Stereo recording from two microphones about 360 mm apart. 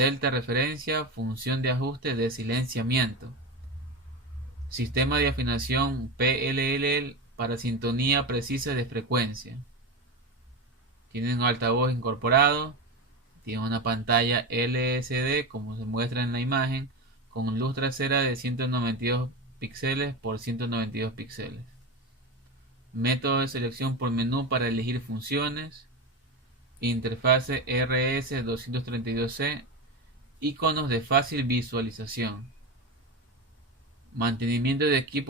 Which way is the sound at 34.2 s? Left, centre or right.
Right.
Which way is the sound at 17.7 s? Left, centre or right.
Right.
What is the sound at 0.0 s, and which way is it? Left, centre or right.
Speech, right.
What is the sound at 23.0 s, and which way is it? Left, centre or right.
Speech, right.